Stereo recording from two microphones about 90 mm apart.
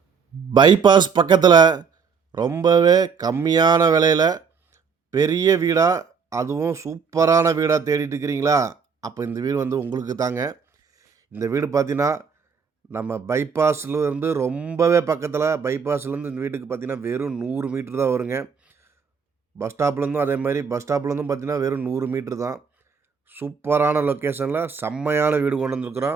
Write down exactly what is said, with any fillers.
Bypass பக்கத்தில் ரொம்பவே கம்மியான விலையில் பெரிய வீடாக, அதுவும் சூப்பரான வீடாக தேடிட்டு இருக்கிறீங்களா? அப்போ இந்த வீடு வந்து உங்களுக்கு தாங்க. இந்த வீடு பார்த்தீங்கன்னா நம்ம பைபாஸில் இருந்து ரொம்பவே பக்கத்தில். பைபாஸ்லேருந்து இந்த வீட்டுக்கு பார்த்தீங்கன்னா வெறும் நூறு மீட்டர் தான் வருங்க. பஸ் ஸ்டாப்லேருந்தும் அதே மாதிரி பஸ் ஸ்டாப்லேருந்தும் பார்த்தீங்கன்னா வெறும் நூறு மீட்ரு தான். சூப்பரான லொக்கேஷனில் செம்மையான வீடு கொண்டு வந்துருக்குறோம்.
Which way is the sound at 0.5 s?
60° right (ahead or behind).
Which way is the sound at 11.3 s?
35° right (ahead or behind).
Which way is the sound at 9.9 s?
45° right (ahead or behind).